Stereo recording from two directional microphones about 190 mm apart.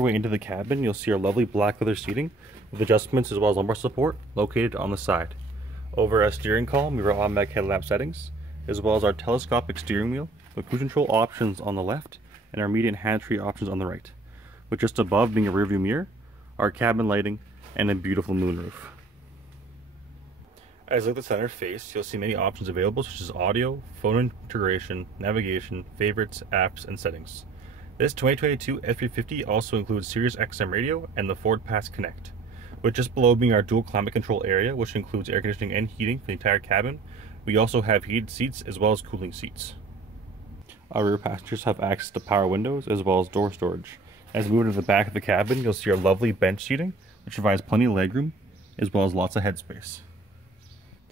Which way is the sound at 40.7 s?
15° right (ahead or behind).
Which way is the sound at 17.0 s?
10° right (ahead or behind).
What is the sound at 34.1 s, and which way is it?
Speech, 40° right (ahead or behind).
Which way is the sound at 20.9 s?
40° right (ahead or behind).